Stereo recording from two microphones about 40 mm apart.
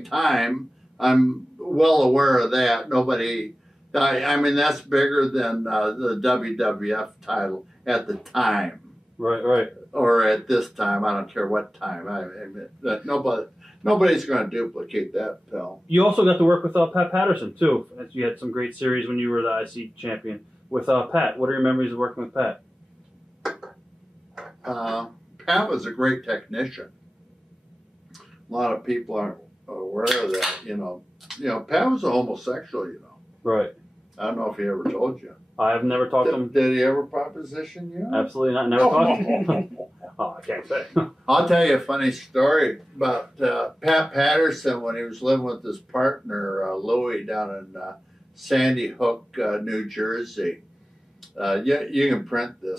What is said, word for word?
time. I'm well aware of that. Nobody, I, I mean, that's bigger than uh, the W W F title at the time. Right, right. Or at this time, I don't care what time. I, I mean, that nobody, nobody's going to duplicate that, pal. You also got to work with uh, Pat Patterson, too. You had some great series when you were the I C champion with uh, Pat. What are your memories of working with Pat? Uh, Pat was a great technician. A lot of people aren't aware of that, you know. You know, Pat was a homosexual, you know. Right. I don't know if he ever told you. I have never talked did, to him. Did he ever proposition you? Absolutely not. Never talked to him. Oh, I can't say. I'll tell you a funny story about uh, Pat Patterson when he was living with his partner, uh, Louie, down in uh, Sandy Hook, uh, New Jersey. Uh, you, you can print this.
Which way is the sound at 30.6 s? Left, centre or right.
Centre.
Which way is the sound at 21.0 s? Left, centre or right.
Centre.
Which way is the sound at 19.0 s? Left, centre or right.
Centre.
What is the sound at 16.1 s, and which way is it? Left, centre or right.
Speech, right.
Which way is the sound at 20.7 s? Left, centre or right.
Right.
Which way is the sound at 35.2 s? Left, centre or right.
Centre.